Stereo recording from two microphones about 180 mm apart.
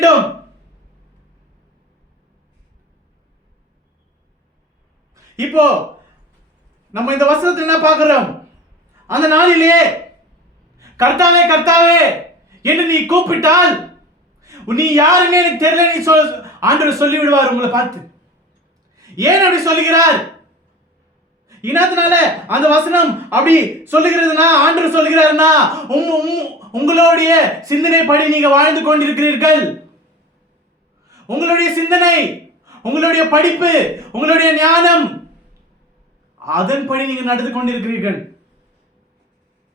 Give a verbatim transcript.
இப்போ நம்ம இந்த வசனத்தை என்ன பார்க்கிறோம்? அந்த நாளிலே கர்த்தாவே கர்த்தாவே என்று நீ கூப்பிட்டால் நீ யாருன்னு எனக்கு தெரியல நீ சொல் ஆண்டவர் சொல்லி விடுவார் உங்களை பார்த்து. ஏன் அப்படி சொல்லுகிறார்? இனத்தினால அந்த வசனம் அப்படி சொல்லுகிறதுனா ஆண்டவர் சொல்லுகிறாருன்னா உங்களுடைய சிந்தனைப்படி நீங்க வாழ்ந்து கொண்டிருக்கிறீர்கள். உங்களுடைய சிந்தனை, உங்களுடைய படிப்பு, உங்களுடைய ஞானம், அதன்படி நீங்க நடந்து கொண்டிருக்கிறீர்கள்.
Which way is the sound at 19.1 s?
15° right (ahead or behind).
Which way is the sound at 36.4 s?
15° right (ahead or behind).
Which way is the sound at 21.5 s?
15° right (ahead or behind).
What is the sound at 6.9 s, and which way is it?
A man's voice, 15° right (ahead or behind).